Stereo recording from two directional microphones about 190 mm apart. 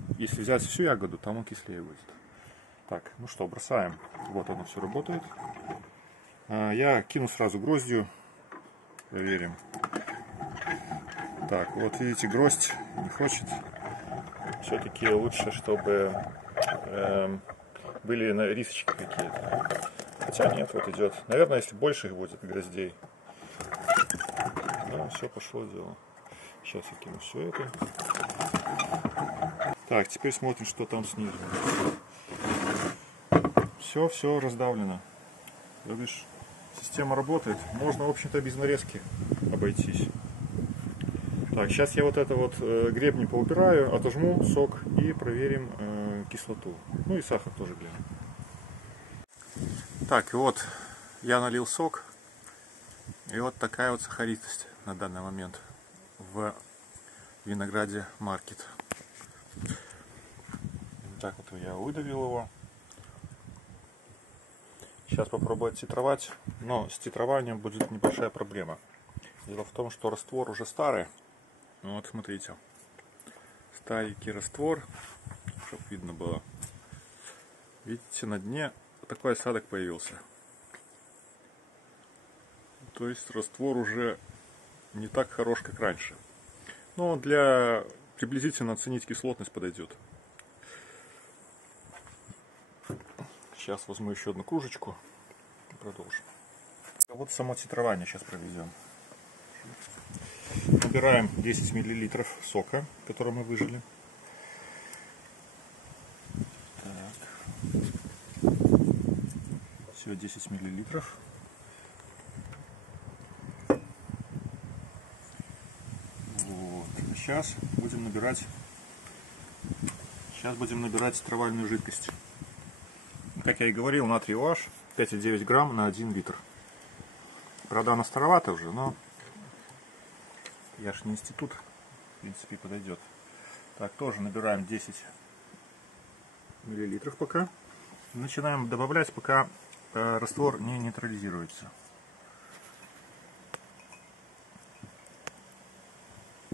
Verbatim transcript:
Если взять всю ягоду, там он кислее будет. Так, ну что, бросаем. Вот оно все работает. Я кину сразу гроздью. Проверим. Так, вот видите, гроздь не хочет. Все-таки лучше, чтобы э, были на рисочки какие-то. Хотя нет, вот идет. Наверное, если больше их будет гроздей. Да, все, пошло дело. Сейчас я кину все это. Так, теперь смотрим, что там снизу. Все, все раздавлено. То бишь, система работает. Можно, в общем-то, без нарезки обойтись. Так, сейчас я вот это вот э, гребни поубираю, отожму сок и проверим э, кислоту. Ну и сахар тоже глянем. Так, и вот я налил сок. И вот такая вот сахаристость на данный момент в винограде Маркет. Так вот я выдавил его. Сейчас попробую оттитровать, но с титрованием будет небольшая проблема. Дело в том, что раствор уже старый. Вот смотрите, старенький раствор, чтобы видно было. Видите, на дне такой осадок появился. То есть раствор уже не так хорош, как раньше. Но для приблизительно оценить кислотность подойдет. Сейчас возьму еще одну кружечку и продолжим. Вот само титрование сейчас проведем. Набираем десять миллилитров сока, который мы выжили. Так. Все, десять миллилитров. Вот. Сейчас будем набирать. Сейчас будем набирать титровальную жидкость. Как я и говорил, натрий о аш пять и девять грамм на один литр. Правда, она старовата уже, но я ж не институт, в принципе, подойдет. Так, тоже набираем десять миллилитров пока. Начинаем добавлять, пока э, раствор не нейтрализируется.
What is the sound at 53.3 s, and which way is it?
Speech, 5° left (ahead or behind).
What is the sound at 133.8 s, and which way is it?
Speech, 20° left (ahead or behind).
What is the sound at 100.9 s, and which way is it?
Speech, 45° left (ahead or behind).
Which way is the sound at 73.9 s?
10° left (ahead or behind).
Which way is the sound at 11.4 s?
60° right (ahead or behind).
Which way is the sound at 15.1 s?
40° right (ahead or behind).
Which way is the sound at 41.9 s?
40° right (ahead or behind).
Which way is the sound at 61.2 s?
Centre (ahead or behind).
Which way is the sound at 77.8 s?
5° left (ahead or behind).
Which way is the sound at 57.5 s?
5° left (ahead or behind).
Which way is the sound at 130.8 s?
15° left (ahead or behind).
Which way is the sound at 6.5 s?
40° right (ahead or behind).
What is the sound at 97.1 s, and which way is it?
Speech, 10° left (ahead or behind).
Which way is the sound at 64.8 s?
10° left (ahead or behind).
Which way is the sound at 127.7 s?
25° left (ahead or behind).